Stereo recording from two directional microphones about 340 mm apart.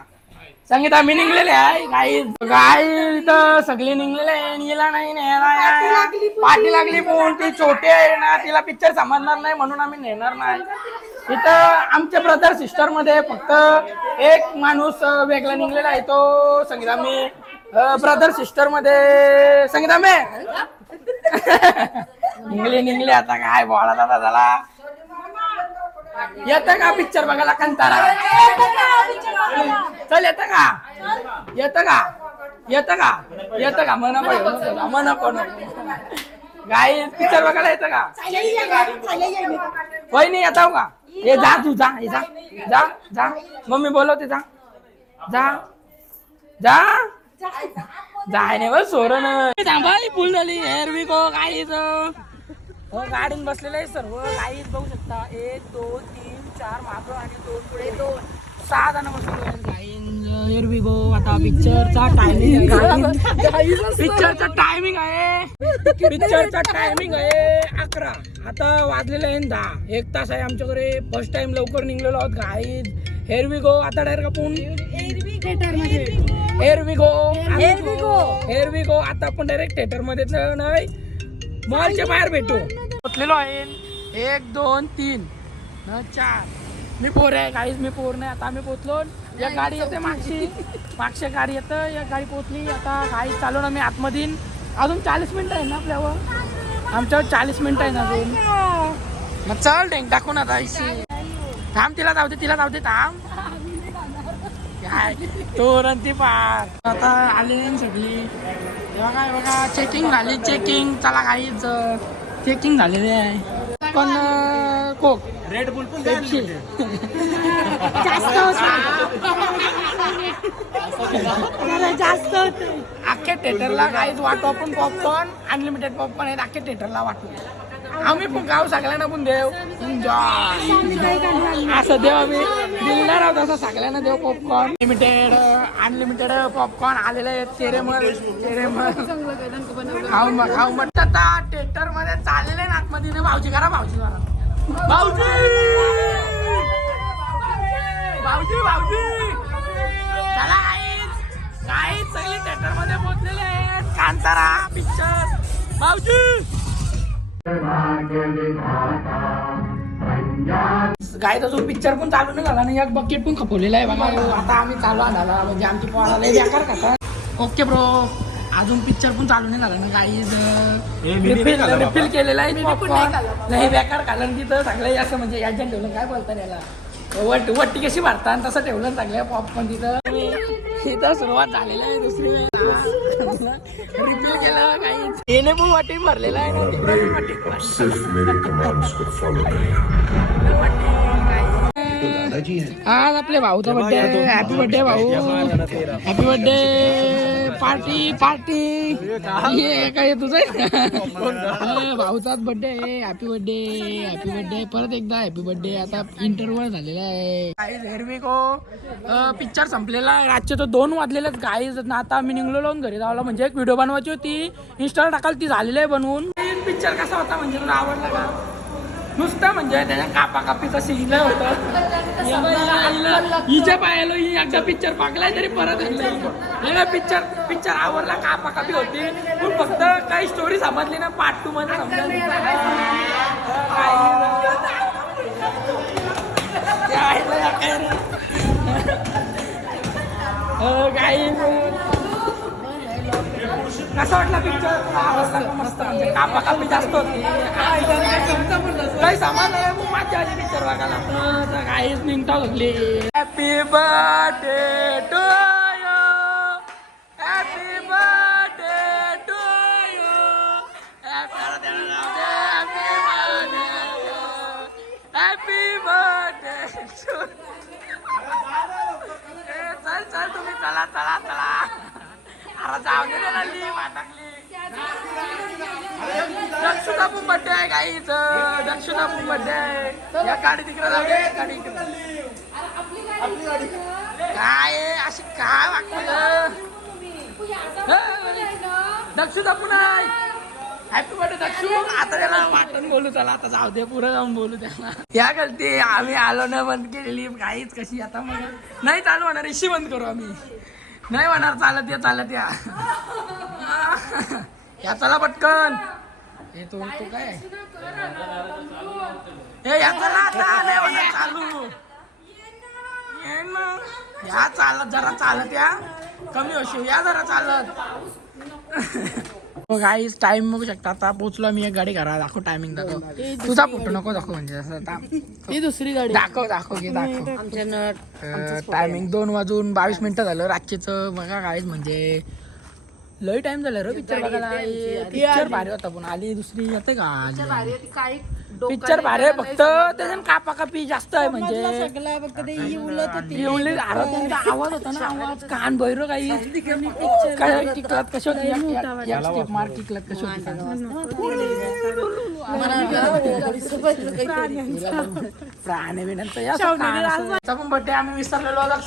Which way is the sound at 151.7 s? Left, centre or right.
Centre.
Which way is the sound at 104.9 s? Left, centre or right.
Centre.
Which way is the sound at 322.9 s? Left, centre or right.
Centre.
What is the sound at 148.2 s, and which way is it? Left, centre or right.
Hubbub, centre.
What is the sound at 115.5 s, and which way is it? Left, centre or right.
Speech, centre.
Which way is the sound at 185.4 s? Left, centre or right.
Right.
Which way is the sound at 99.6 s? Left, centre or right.
Centre.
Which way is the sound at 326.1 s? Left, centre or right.
Centre.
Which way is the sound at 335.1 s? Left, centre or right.
Right.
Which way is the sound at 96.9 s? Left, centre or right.
Centre.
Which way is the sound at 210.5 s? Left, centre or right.
Centre.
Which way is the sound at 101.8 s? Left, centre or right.
Centre.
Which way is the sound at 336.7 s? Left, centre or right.
Centre.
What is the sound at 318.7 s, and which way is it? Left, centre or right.
Speech, centre.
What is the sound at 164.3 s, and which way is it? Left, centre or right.
Speech, centre.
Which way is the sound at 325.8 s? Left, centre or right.
Centre.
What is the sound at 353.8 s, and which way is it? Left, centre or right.
A woman's voice, right.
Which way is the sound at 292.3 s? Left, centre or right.
Right.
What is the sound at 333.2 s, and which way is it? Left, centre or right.
Speech, centre.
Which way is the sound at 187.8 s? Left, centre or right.
Centre.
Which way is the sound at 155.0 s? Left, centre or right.
Centre.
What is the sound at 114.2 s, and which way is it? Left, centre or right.
Speech, centre.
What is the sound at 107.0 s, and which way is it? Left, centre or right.
A woman's voice, centre.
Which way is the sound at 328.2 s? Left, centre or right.
Centre.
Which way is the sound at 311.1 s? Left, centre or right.
Centre.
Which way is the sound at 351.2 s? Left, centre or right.
Centre.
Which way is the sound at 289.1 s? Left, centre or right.
Centre.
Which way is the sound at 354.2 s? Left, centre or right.
Centre.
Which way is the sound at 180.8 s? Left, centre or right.
Centre.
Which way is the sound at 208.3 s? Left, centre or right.
Centre.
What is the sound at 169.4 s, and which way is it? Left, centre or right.
A woman's voice, centre.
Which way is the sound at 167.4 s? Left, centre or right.
Centre.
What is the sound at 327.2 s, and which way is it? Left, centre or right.
A man's voice, right.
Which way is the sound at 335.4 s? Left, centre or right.
Centre.